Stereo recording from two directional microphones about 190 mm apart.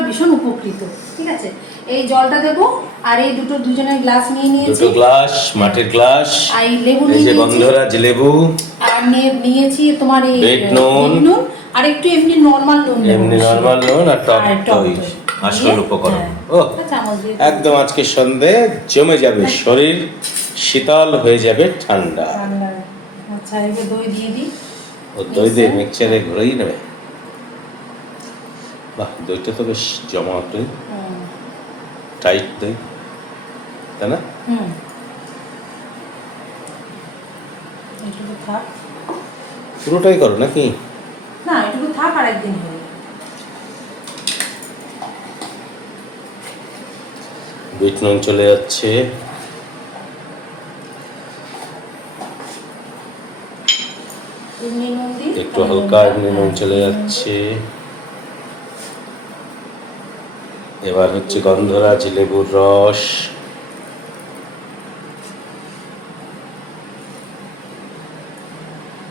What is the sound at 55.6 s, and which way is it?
Speech, 25° left (ahead or behind).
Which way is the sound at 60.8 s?
30° left (ahead or behind).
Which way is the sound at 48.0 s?
25° left (ahead or behind).